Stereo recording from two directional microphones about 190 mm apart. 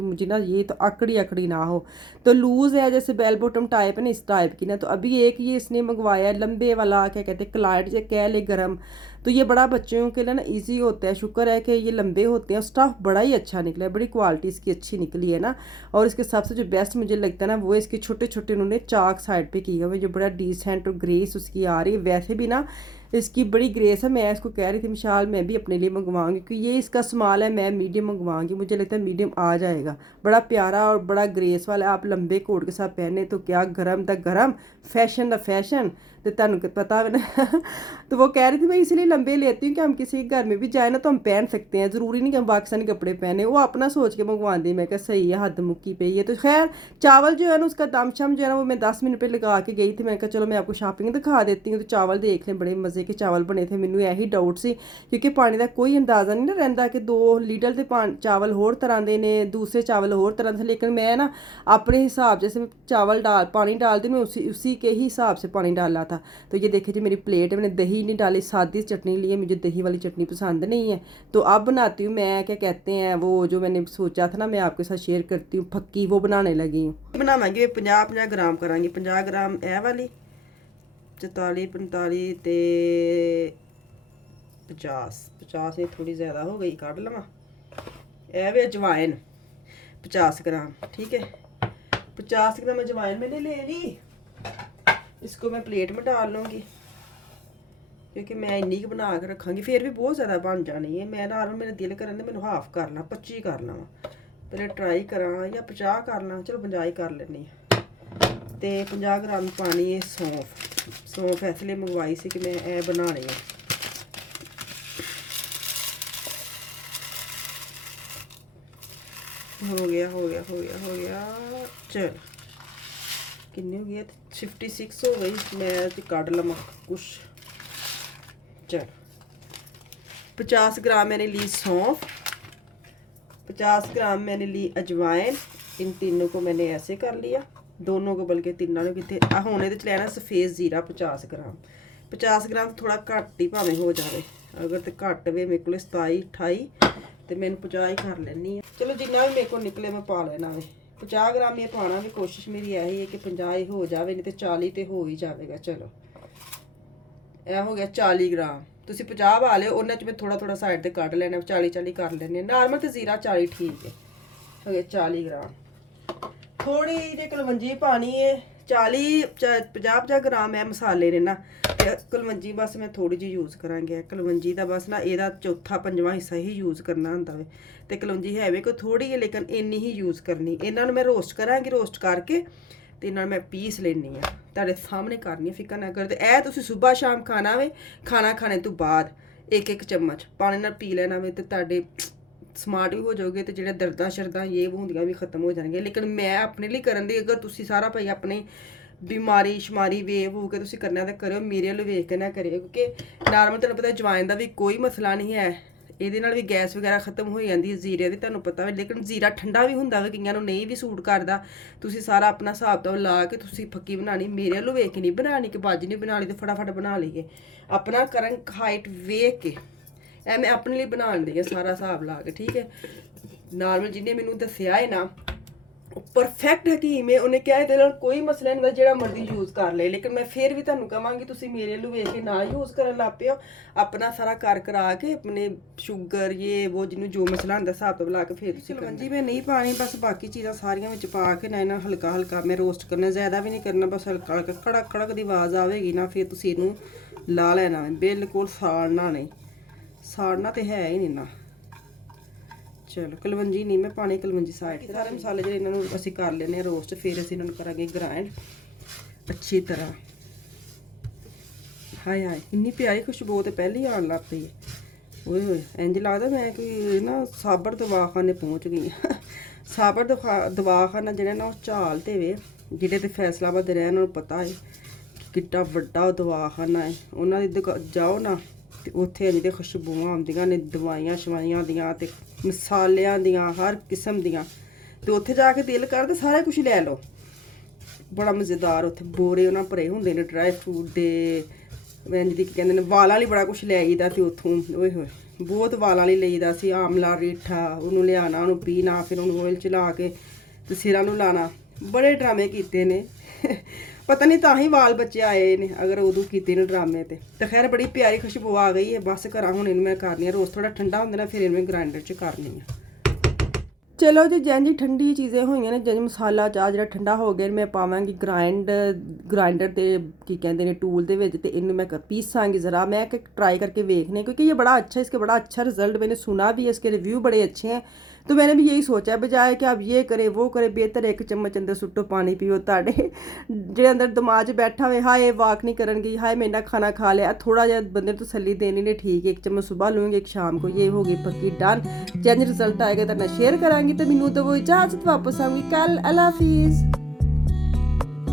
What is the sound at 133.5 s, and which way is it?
Speech, 40° left (ahead or behind).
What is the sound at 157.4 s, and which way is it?
Speech, 50° left (ahead or behind).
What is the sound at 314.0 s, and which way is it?
A woman's voice, 25° right (ahead or behind).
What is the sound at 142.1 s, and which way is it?
Speech, 50° left (ahead or behind).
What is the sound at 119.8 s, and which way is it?
Speech, 55° left (ahead or behind).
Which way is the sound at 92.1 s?
45° left (ahead or behind).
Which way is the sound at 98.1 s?
50° left (ahead or behind).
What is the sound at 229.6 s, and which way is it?
Speech, 40° left (ahead or behind).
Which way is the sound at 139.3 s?
45° left (ahead or behind).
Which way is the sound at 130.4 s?
50° left (ahead or behind).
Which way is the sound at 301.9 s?
50° left (ahead or behind).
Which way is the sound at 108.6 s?
45° left (ahead or behind).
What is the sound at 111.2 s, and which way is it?
Speech, 50° left (ahead or behind).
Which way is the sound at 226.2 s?
50° left (ahead or behind).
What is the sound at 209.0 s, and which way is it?
Speech, 55° left (ahead or behind).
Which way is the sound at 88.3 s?
45° left (ahead or behind).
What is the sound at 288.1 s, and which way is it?
Speech, 45° left (ahead or behind).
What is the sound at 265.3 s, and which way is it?
Speech, 55° left (ahead or behind).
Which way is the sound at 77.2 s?
55° left (ahead or behind).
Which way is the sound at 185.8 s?
55° left (ahead or behind).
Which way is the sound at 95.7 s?
45° left (ahead or behind).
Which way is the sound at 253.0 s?
55° left (ahead or behind).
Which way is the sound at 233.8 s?
45° left (ahead or behind).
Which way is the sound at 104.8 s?
50° left (ahead or behind).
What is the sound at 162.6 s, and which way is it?
Speech, 50° left (ahead or behind).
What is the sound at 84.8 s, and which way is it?
Speech, 50° left (ahead or behind).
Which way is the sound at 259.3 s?
50° left (ahead or behind).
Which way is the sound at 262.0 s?
50° left (ahead or behind).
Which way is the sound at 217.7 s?
40° left (ahead or behind).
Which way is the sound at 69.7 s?
20° right (ahead or behind).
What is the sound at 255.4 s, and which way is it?
Speech, 50° left (ahead or behind).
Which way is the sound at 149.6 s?
45° left (ahead or behind).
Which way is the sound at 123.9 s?
45° left (ahead or behind).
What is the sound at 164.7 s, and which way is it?
Speech, 45° left (ahead or behind).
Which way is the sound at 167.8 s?
30° left (ahead or behind).